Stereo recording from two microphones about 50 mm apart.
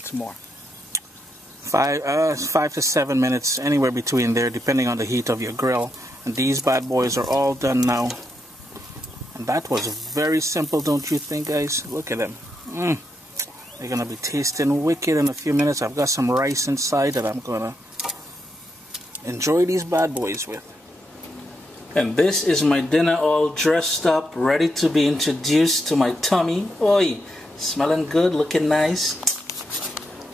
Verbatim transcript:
It's more. Five, uh, five to seven minutes, anywhere between there, depending on the heat of your grill. And these bad boys are all done now. And that was very simple, don't you think, guys? Look at them. Mm. They're gonna be tasting wicked in a few minutes. I've got some rice inside that I'm gonna enjoy these bad boys with. And this is my dinner all dressed up, ready to be introduced to my tummy. Oi, smelling good, looking nice.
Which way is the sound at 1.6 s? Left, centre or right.
Right.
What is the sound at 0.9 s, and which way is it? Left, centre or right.
Vehicle, right.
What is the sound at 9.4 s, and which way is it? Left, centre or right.
Stir, right.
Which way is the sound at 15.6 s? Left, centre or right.
Right.